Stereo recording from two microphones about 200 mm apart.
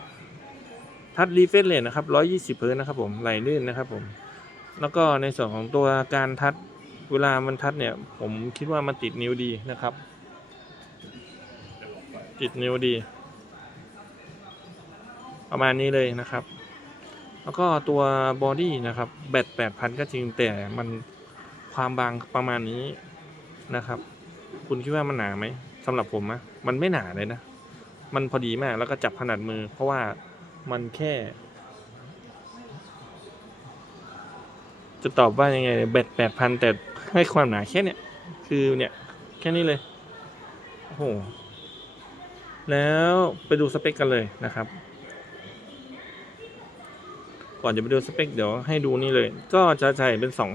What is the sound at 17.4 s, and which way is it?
A man's voice, 5° left (ahead or behind).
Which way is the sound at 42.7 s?
5° left (ahead or behind).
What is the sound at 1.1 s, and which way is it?
A man's voice, 10° left (ahead or behind).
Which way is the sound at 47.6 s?
10° left (ahead or behind).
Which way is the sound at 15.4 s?
Centre (ahead or behind).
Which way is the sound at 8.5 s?
5° right (ahead or behind).